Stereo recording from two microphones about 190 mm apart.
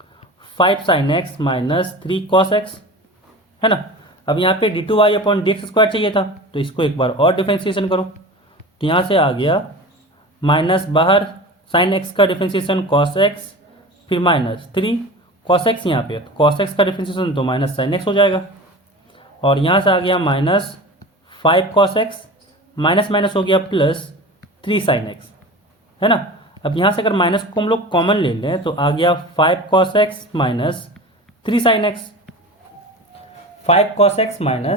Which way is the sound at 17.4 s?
25° left (ahead or behind).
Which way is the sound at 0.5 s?
25° left (ahead or behind).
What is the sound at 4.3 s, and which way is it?
Speech, 25° left (ahead or behind).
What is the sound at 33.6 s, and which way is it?
Speech, 35° left (ahead or behind).